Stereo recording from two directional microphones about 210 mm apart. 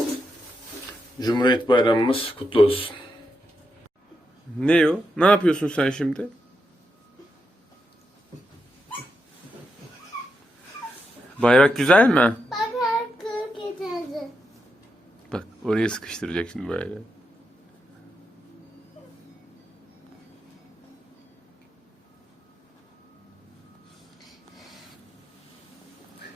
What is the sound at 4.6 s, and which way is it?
A man's voice, 5° left (ahead or behind).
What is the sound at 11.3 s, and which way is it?
A child's voice, 5° left (ahead or behind).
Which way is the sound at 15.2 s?
5° left (ahead or behind).